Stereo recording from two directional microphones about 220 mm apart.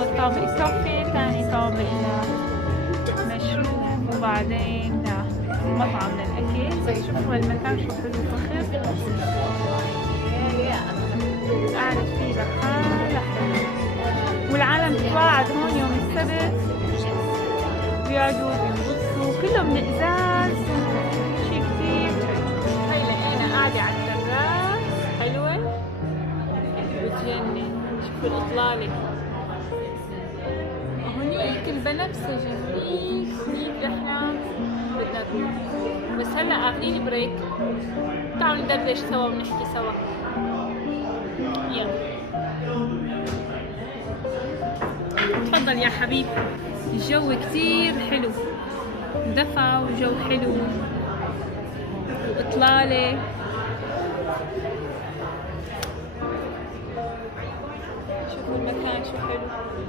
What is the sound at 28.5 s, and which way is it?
A woman's voice, 25° left (ahead or behind).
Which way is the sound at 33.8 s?
15° left (ahead or behind).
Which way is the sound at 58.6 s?
30° left (ahead or behind).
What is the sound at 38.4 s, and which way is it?
A woman's voice, 20° left (ahead or behind).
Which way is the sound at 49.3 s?
40° left (ahead or behind).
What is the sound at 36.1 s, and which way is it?
A woman's voice, 20° left (ahead or behind).